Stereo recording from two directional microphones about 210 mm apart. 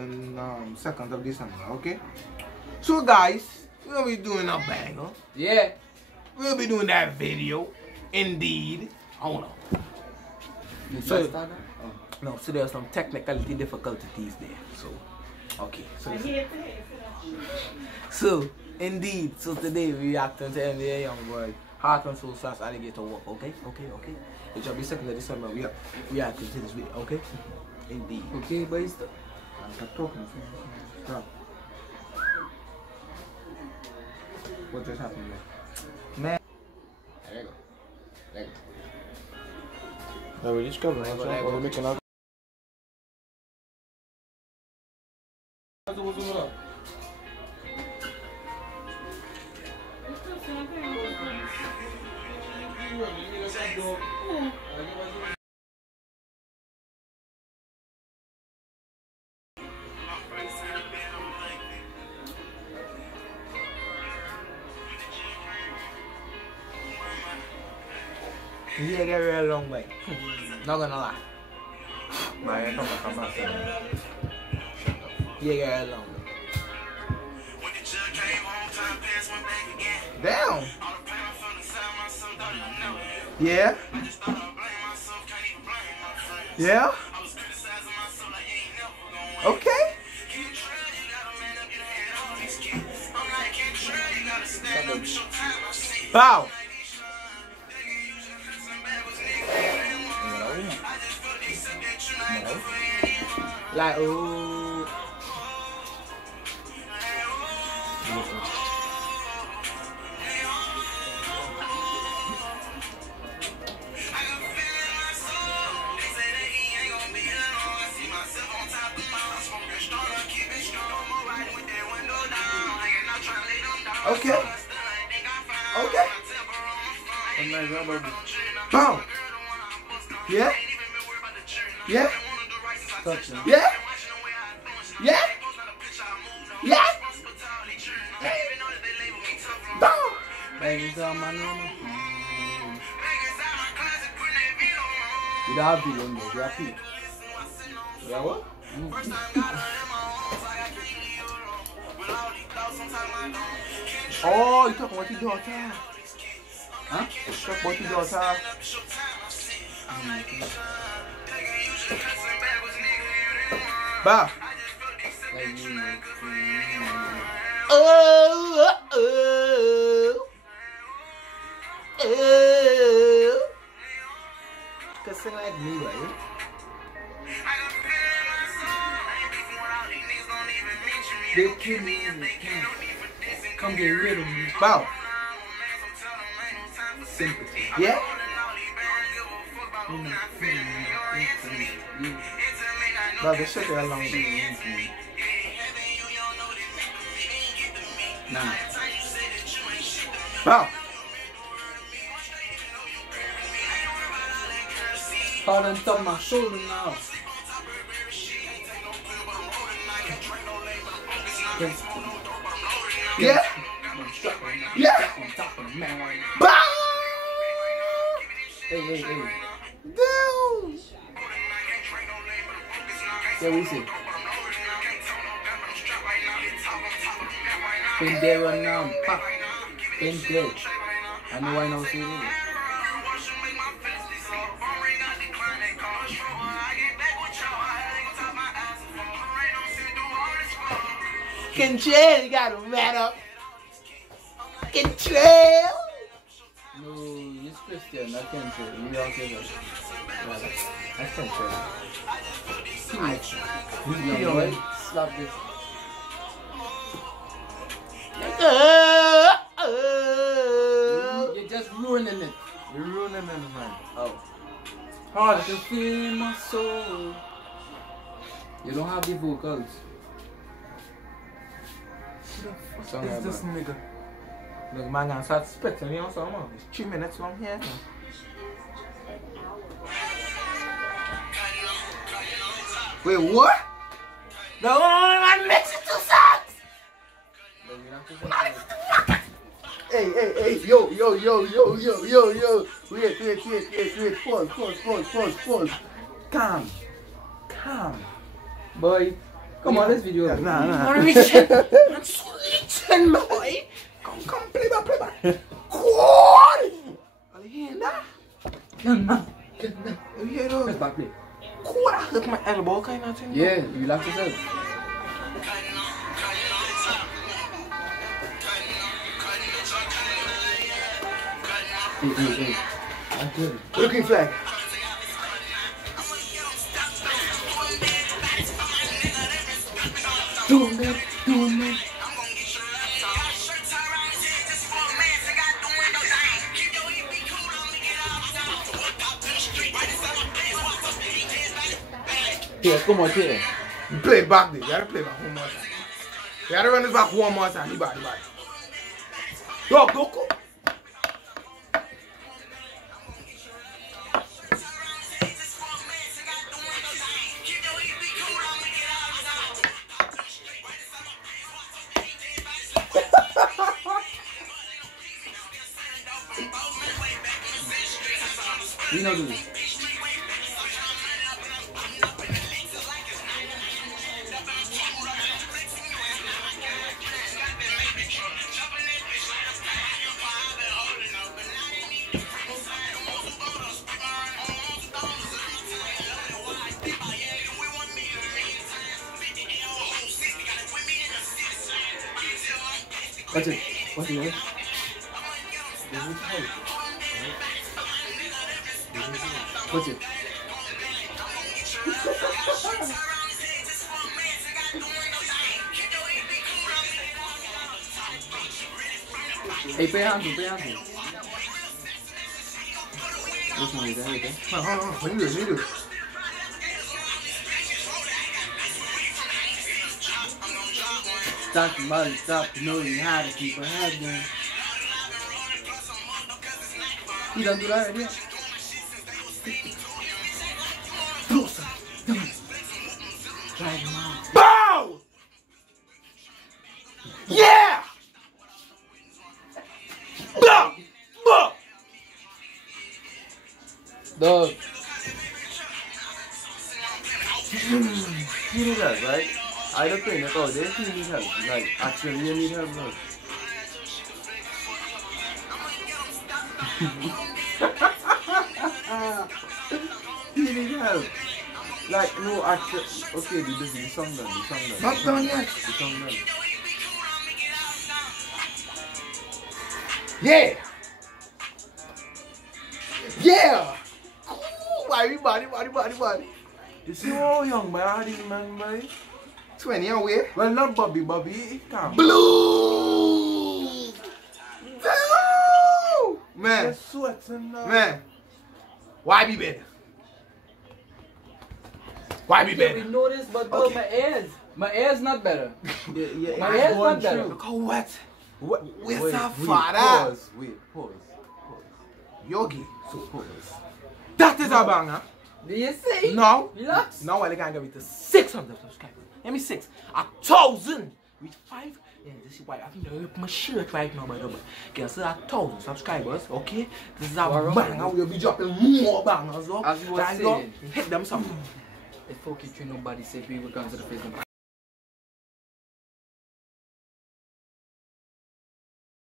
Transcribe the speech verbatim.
um, second of December, okay? So guys, we'll be doing a banger. Yeah. We'll be doing that video. Indeed. Hold on. So, oh. No, so there are some technicality difficulties there. So, okay. So, so indeed, so today we reacting to N B A Youngboy Heart and Soul slash Alligator Walk. Okay, okay, okay. It shall be second of December. We are reacting to this video. Okay, indeed. Okay, boys. I'm talking. Stop. What just happened there? Man. There you go. There you go. No, we're just covering. There go, we're making out. You get a real long way. Not gonna lie. Man, come on, come on. You get a long way. Damn. Yeah. Yeah. Okay. Bow. No. Like, ooh. Okay. Okay. Boom. Yeah. Yeah. Yeah. Yeah. Yeah. Boom. Baby's on my number. You don't have to do it. You have to. Yeah, what? Oh, you talking about your daughter? Huh? You talking about your daughter? Mm-hmm. Bah. Oh, oh, oh. Cause sing like me, right? They kill me in the camp. Come get rid of me. Bow. Sympathy. Yeah? Bro, this shit that long. Nah. Bow. Hard on top of my shoulder now. Yeah. Yeah. Bow. Hey, hey, hey. Damn. Yeah, we see. Been there right now. Pop. Been there. I know I know see it. Control, you got a man up. Control. No, it's Christian, not control. You don't say that. That's control. I you know what? Slap this. Uh, uh, You're just ruining it. You're ruining it, man. Oh. Hard to feel my soul. You don't have the vocals. Who the fuck is this nigga? Look, man, gonna start spitting me on something. It's three minutes long here now. Wait, what? The one man mixing two songs! Hey, hey, hey, yo, yo, yo, yo, yo, yo, yo. Wait, wait, wait, wait, wait. Pause, pause, pause, pause, pause. Calm. Calm. Boy, come on, this video. Nah, nah. I'm reaching. I'm switching, boy. Come, come, play back, play back. Cool. Are you hearing that? No, no. You hear those? Let's back play. Cool, I hurt my elbow kind of thing. Yeah, you laughed yourself. Hey, hey, hey. Looking flag. Doing it, doing it. Here, come on, here. You play it back there. You gotta play it back one more time. You gotta run this back one more time. You back, you back. Yo, go, go. You know do this. What's it? What's it? What's it? What's it? Hey, pay hands, pay hands. Which one is that? Right there? Hold on, hold on. What do you do? What do you do? Stop somebody, stop knowing how to keep her head down. He don't do that right here. Drag him out. Bow! Yeah! Bow! Bow! Dog. You need help, right? I don't think that's all. They still need help. Like, actually, you need help, bro. You need help. Like, no, actually. Okay, the, the, the song done. The song done. Not done yet. The song done. Yeah! Yeah! Cool! Body, body, body, body, body. You see how young man are these men, boy? twenty away. Well, not Bobby, Bobby, it can't. Blue! Damn! Man. They're sweating now. Man. Why be bad? Why be bad? We know this, but bro, okay. My ears. My ears not better. yeah, yeah, my ears not true. Better. Look how wet. What? Where's our father? Pause. Wait, pause. Pause. Yogi. So pause. That is no. A banger. Do you see? No. Relax. Now I can't get with the six hundred subscribers. Let me six. A thousand with five. Yeah, this is why I think I rip my shirt right now, by the way. Guess a thousand subscribers, okay? This is a banger. We'll be dropping more bangers, though. As you were saying, hit them something. If fuck it, nobody said we would cancel the Facebook.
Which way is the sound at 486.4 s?
Centre (ahead or behind).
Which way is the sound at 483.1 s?
5° left (ahead or behind).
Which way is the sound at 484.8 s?
5° right (ahead or behind).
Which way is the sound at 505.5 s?
15° right (ahead or behind).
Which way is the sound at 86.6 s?
Centre (ahead or behind).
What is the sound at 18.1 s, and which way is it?
A man's voice, centre (ahead or behind).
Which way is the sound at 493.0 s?
15° right (ahead or behind).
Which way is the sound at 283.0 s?
5° left (ahead or behind).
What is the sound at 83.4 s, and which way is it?
Speech, 5° left (ahead or behind).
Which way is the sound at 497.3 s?
Centre (ahead or behind).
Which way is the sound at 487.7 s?
Centre (ahead or behind).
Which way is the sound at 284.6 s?
5° left (ahead or behind).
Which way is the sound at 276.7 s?
5° left (ahead or behind).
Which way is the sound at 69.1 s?
5° left (ahead or behind).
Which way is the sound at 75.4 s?
5° left (ahead or behind).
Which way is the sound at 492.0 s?
5° right (ahead or behind).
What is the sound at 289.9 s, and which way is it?
Speech, 15° right (ahead or behind).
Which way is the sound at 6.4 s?
Centre (ahead or behind).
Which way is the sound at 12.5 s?
5° left (ahead or behind).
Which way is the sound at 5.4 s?
20° left (ahead or behind).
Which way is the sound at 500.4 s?
15° left (ahead or behind).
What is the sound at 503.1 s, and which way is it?
Speech, 10° left (ahead or behind).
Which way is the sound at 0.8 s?
Centre (ahead or behind).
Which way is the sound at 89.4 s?
Centre (ahead or behind).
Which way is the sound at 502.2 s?
Centre (ahead or behind).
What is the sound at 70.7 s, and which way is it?
Speech, centre (ahead or behind).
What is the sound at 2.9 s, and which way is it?
A man's voice, centre (ahead or behind).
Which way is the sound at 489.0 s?
Centre (ahead or behind).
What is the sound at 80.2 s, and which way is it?
Speech, 5° left (ahead or behind).